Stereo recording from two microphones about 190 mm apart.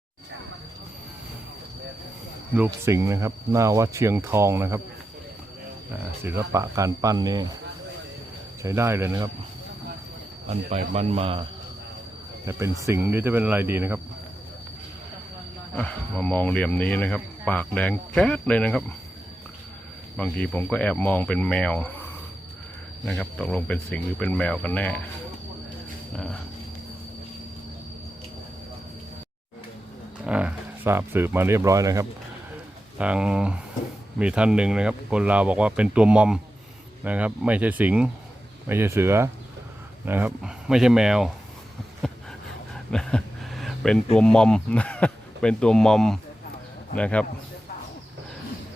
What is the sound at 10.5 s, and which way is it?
Speech, 35° right (ahead or behind).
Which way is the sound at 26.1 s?
5° left (ahead or behind).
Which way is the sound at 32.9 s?
5° right (ahead or behind).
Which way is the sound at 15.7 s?
5° left (ahead or behind).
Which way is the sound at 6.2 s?
15° right (ahead or behind).